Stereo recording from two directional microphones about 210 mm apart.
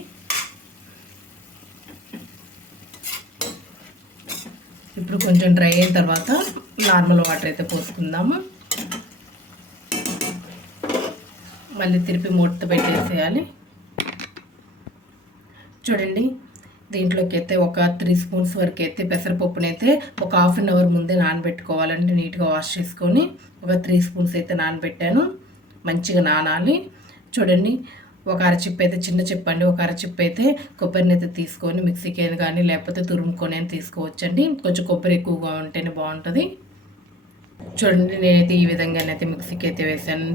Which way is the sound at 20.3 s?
50° right (ahead or behind).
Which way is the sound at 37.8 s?
50° right (ahead or behind).